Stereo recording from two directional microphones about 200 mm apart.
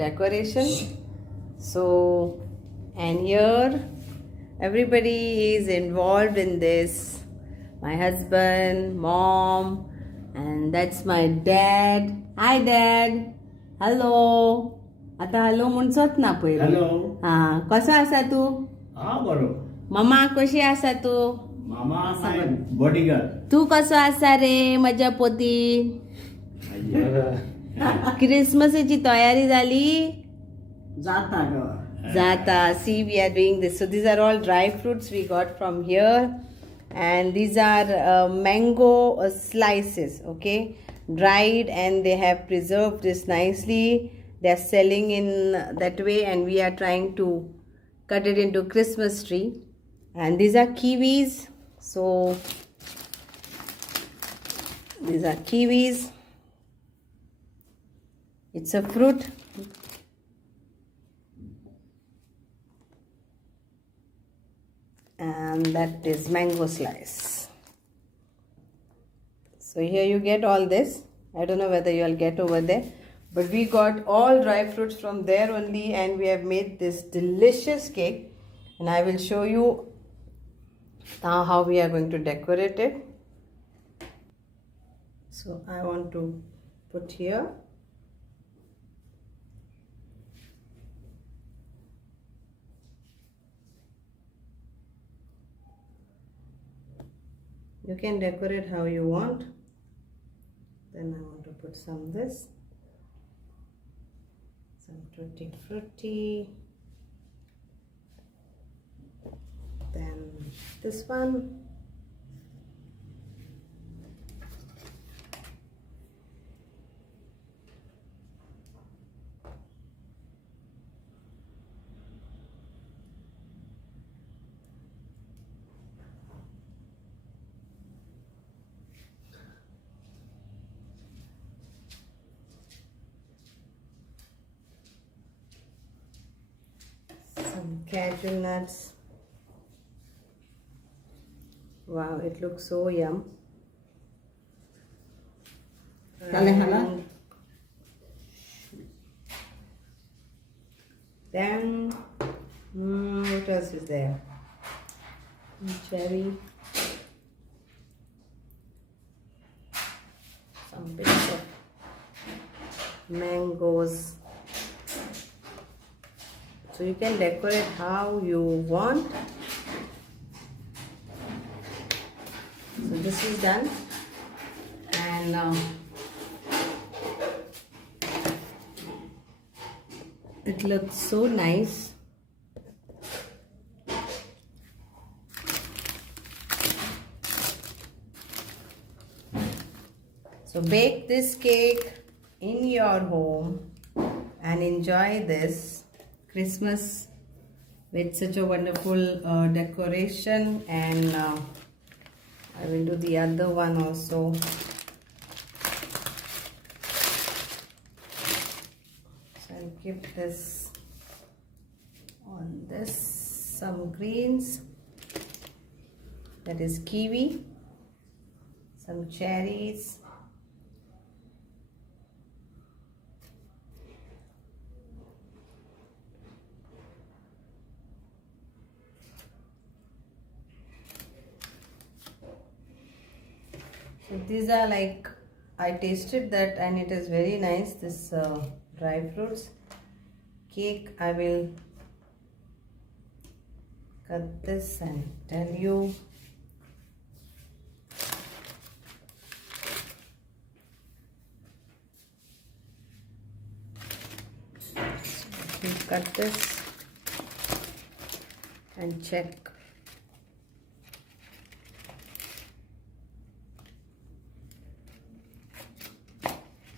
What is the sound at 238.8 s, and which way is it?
A woman's voice, 50° right (ahead or behind).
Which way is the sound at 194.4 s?
55° right (ahead or behind).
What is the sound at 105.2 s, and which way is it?
Speech, 20° right (ahead or behind).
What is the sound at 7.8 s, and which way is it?
Mantra, 5° left (ahead or behind).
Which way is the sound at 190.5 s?
50° right (ahead or behind).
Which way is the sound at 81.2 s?
Centre (ahead or behind).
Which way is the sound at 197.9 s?
40° right (ahead or behind).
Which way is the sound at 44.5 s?
Centre (ahead or behind).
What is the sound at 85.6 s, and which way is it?
Speech, 35° right (ahead or behind).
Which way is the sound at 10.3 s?
5° left (ahead or behind).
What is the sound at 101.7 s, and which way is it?
Speech, 25° right (ahead or behind).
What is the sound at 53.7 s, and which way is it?
Typewriter, 20° left (ahead or behind).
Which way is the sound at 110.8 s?
20° right (ahead or behind).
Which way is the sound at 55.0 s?
Centre (ahead or behind).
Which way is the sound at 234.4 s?
55° right (ahead or behind).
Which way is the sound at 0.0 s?
Centre (ahead or behind).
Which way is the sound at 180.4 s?
30° right (ahead or behind).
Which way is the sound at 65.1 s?
Centre (ahead or behind).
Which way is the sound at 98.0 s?
35° right (ahead or behind).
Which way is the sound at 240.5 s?
50° right (ahead or behind).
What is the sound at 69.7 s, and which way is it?
Speech, centre (ahead or behind).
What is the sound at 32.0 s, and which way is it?
A woman's voice, centre (ahead or behind).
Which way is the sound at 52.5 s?
20° left (ahead or behind).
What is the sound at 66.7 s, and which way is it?
Speech, centre (ahead or behind).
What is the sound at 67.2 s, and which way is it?
Whispering, centre (ahead or behind).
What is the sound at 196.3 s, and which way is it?
Speech, 45° right (ahead or behind).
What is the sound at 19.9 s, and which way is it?
Speech, centre (ahead or behind).